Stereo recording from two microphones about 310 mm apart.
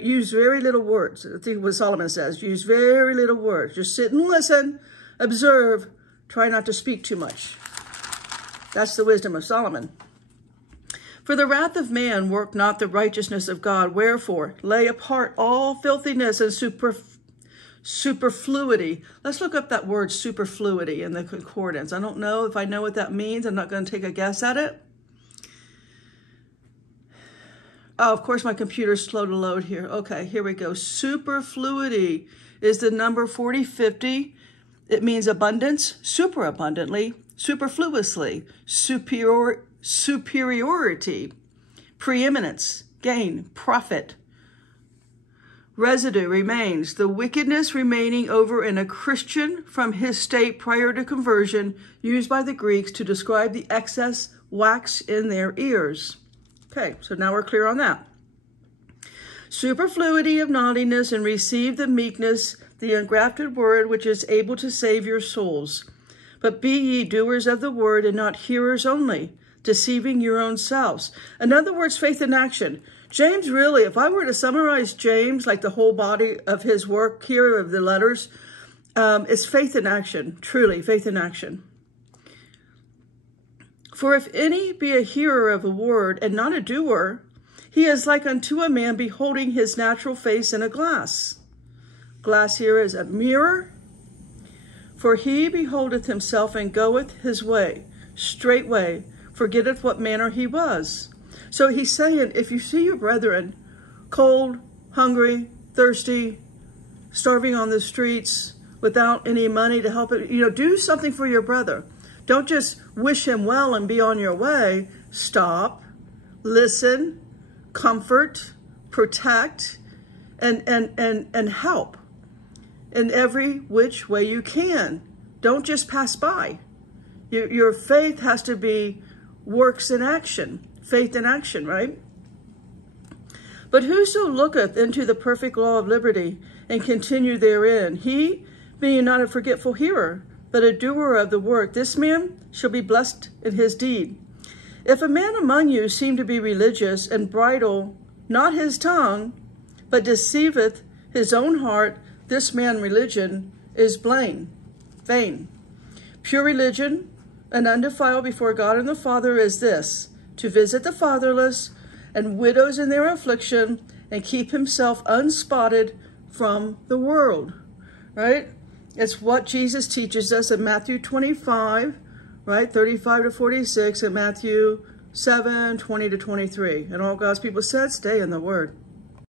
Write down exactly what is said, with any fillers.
Use very little words. I think what Solomon says, use very little words. Just sit and listen, observe, try not to speak too much. That's the wisdom of Solomon. For the wrath of man work not the righteousness of God. Wherefore, lay apart all filthiness and super, superfluity. Let's look up that word superfluity in the concordance. I don't know if I know what that means. I'm not going to take a guess at it. Oh, of course, my computer's slow to load here. Okay, here we go. Superfluity is the number forty fifty. It means abundance, superabundantly, superfluously, superior, superiority, preeminence, gain, profit. Residue remains. The wickedness remaining over in a Christian from his state prior to conversion, used by the Greeks to describe the excess wax in their ears. Okay, so now we're clear on that. Superfluity of naughtiness, and receive the meekness, the engrafted word, which is able to save your souls. But be ye doers of the word, and not hearers only, deceiving your own selves. In other words, faith in action. James really, if I were to summarize James, like the whole body of his work here, of the letters, um, it's faith in action, truly, faith in action. For if any be a hearer of a word, and not a doer, he is like unto a man beholding his natural face in a glass. Glass here is a mirror. For he beholdeth himself, and goeth his way, straightway, forgetteth what manner he was. So he's saying, if you see your brethren cold, hungry, thirsty, starving on the streets, without any money to help it, you know, do something for your brother. Don't just wish him well and be on your way. Stop, listen, comfort, protect, and, and, and, and help in every which way you can. Don't just pass by. Your, your faith has to be works in action. Faith in action, right? But whoso looketh into the perfect law of liberty and continue therein, he being not a forgetful hearer, but a doer of the work, this man shall be blessed in his deed. If a man among you seem to be religious, and bridle not his tongue, but deceiveth his own heart, this man religion is vain. vain. Pure religion and undefiled before God and the Father is this, to visit the fatherless and widows in their affliction, and keep himself unspotted from the world, right? It's what Jesus teaches us in Matthew twenty-five, right? thirty-five to forty-six, and Matthew seven, twenty to twenty-three. And all God's people said, stay in the word.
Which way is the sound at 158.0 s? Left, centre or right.
Right.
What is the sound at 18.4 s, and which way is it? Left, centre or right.
Speech, centre.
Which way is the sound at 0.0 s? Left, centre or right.
Centre.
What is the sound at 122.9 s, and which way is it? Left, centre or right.
Speech, centre.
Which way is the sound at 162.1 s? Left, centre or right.
Right.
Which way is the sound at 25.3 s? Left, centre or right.
Centre.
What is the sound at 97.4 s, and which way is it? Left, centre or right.
Speech, right.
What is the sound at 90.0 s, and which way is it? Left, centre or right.
Speech, centre.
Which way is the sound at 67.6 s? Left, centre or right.
Centre.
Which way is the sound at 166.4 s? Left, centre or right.
Centre.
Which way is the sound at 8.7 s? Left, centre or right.
Centre.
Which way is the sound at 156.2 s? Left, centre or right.
Right.